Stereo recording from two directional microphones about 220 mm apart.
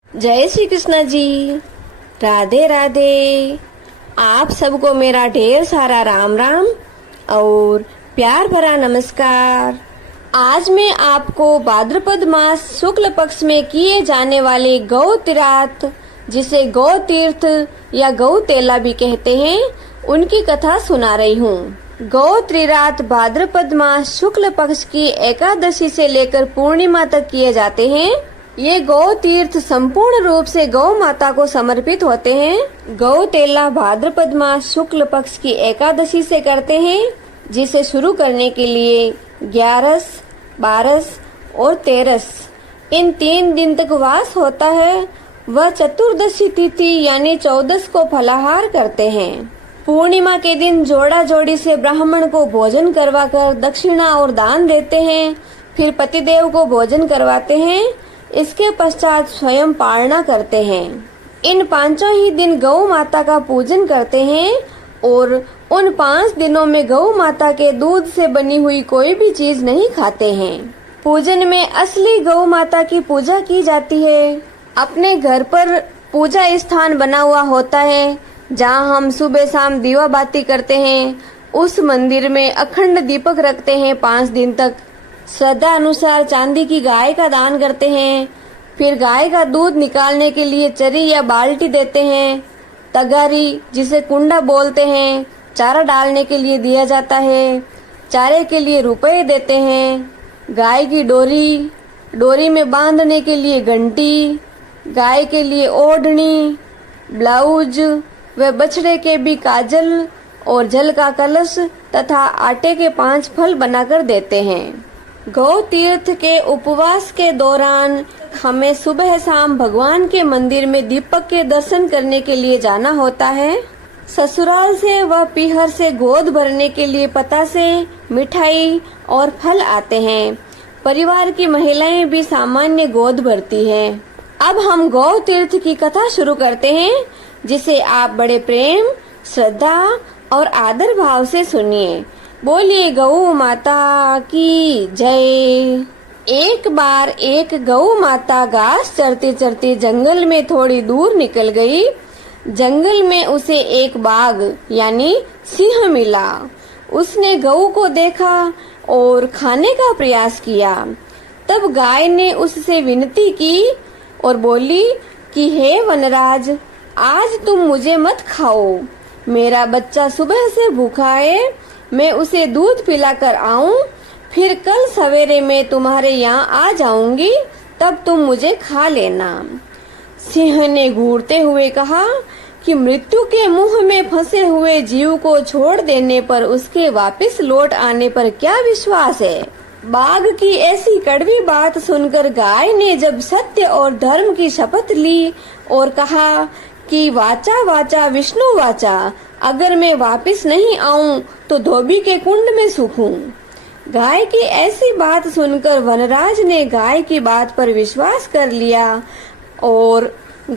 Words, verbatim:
जय श्री कृष्ण जी, राधे राधे। आप सबको मेरा ढेर सारा राम राम और प्यार भरा नमस्कार। आज मैं आपको भाद्रपद मास शुक्ल पक्ष में किए जाने वाले गौ तीराथ, जिसे गौ तीर्थ या गौ तेला भी कहते हैं, उनकी कथा सुना रही हूँ। गौ त्रिरात भाद्रपद मास शुक्ल पक्ष की एकादशी से लेकर पूर्णिमा तक किए जाते हैं। ये गौ तीर्थ संपूर्ण रूप से गौ माता को समर्पित होते हैं। गौ तेला भाद्रपद मास शुक्ल पक्ष की एकादशी से करते हैं, जिसे शुरू करने के लिए ग्यारस, बारस और तेरस इन तीन दिन तक वास होता है। वह चतुर्दशी तिथि यानी चौदस को फलाहार करते हैं। पूर्णिमा के दिन जोड़ा जोड़ी से ब्राह्मण को भोजन करवाकर दक्षिणा और दान देते हैं। फिर पतिदेव को भोजन करवाते हैं। इसके पश्चात स्वयं पारणा करते हैं। इन पांचों ही दिन गौ माता का पूजन करते हैं और उन पांच दिनों में गौ माता के दूध से बनी हुई कोई भी चीज नहीं खाते हैं। पूजन में असली गौ माता की पूजा की जाती है। अपने घर पर पूजा स्थान बना हुआ होता है, जहाँ हम सुबह शाम दीवा बाती करते हैं। उस मंदिर में अखंड दीपक रखते हैं पाँच दिन तक। श्रद्धा अनुसार चांदी की गाय का दान करते हैं। फिर गाय का दूध निकालने के लिए चरी या बाल्टी देते हैं। तगारी, जिसे कुंडा बोलते हैं, चारा डालने के लिए दिया जाता है। चारे के लिए रुपए देते हैं। गाय की डोरी, डोरी में बांधने के लिए घंटी, गाय के लिए ओढ़नी, ब्लाउज व बछड़े के भी काजल और जल का कलश तथा आटे के पांच फल बनाकर देते हैं। गौ तीर्थ के उपवास के दौरान हमें सुबह शाम भगवान के मंदिर में दीपक के दर्शन करने के लिए जाना होता है। ससुराल से व पीहर से गोद भरने के लिए पतासे, मिठाई और फल आते हैं। परिवार की महिलाएं भी सामान्य गोद भरती हैं। अब हम गौ तीर्थ की कथा शुरू करते हैं, जिसे आप बड़े प्रेम, श्रद्धा और आदर भाव से सुनिए। बोलिए गौ माता की जय। एक बार एक गौ माता घास चरते चरते जंगल में थोड़ी दूर निकल गई। जंगल में उसे एक बाघ यानी सिंह मिला। उसने गऊ को देखा और खाने का प्रयास किया। तब गाय ने उससे विनती की और बोली कि हे वनराज, आज तुम मुझे मत खाओ। मेरा बच्चा सुबह से भूखा है। मैं उसे दूध पिलाकर आऊं, फिर कल सवेरे मैं तुम्हारे यहाँ आ जाऊंगी, तब तुम मुझे खा लेना। सिंह ने घूरते हुए कहा कि मृत्यु के मुंह में फंसे हुए जीव को छोड़ देने पर उसके वापस लौट आने पर क्या विश्वास है। बाघ की ऐसी कड़वी बात सुनकर गाय ने जब सत्य और धर्म की शपथ ली और कहा कि वाचा वाचा विष्णु वाचा, अगर मैं वापस नहीं आऊं तो धोबी के कुंड में सूखूं। गाय की ऐसी बात सुनकर वनराज ने गाय की बात पर विश्वास कर लिया और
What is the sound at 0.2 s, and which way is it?
A woman's voice, 30° right (ahead or behind).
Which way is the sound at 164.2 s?
25° right (ahead or behind).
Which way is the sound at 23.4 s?
20° right (ahead or behind).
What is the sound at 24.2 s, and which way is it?
A woman's voice, 20° right (ahead or behind).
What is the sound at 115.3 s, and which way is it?
Speech, 30° right (ahead or behind).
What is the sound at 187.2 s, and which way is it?
A woman's voice, 25° right (ahead or behind).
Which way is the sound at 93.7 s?
20° right (ahead or behind).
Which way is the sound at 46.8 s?
25° right (ahead or behind).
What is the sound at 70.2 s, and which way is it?
A woman's voice, 20° right (ahead or behind).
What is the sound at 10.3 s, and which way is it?
A woman's voice, 25° right (ahead or behind).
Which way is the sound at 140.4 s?
25° right (ahead or behind).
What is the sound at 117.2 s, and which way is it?
A woman's voice, 25° right (ahead or behind).